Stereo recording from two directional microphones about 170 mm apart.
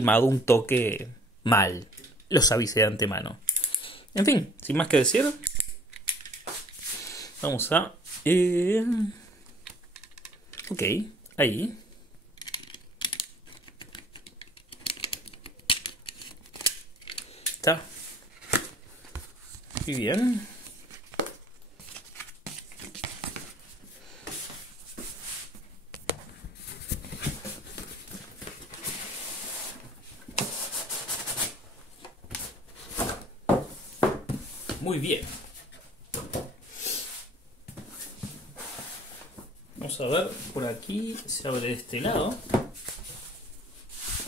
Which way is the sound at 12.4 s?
25° left (ahead or behind).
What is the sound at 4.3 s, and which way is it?
Speech, 15° left (ahead or behind).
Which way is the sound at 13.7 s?
30° left (ahead or behind).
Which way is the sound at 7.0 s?
20° left (ahead or behind).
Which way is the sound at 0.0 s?
15° left (ahead or behind).